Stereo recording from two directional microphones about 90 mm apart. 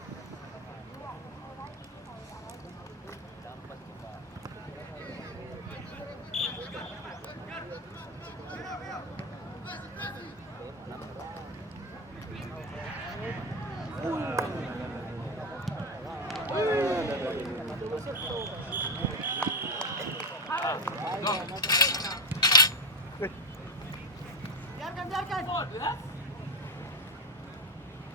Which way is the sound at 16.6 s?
30° right (ahead or behind).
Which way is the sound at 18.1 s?
20° right (ahead or behind).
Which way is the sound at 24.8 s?
Centre (ahead or behind).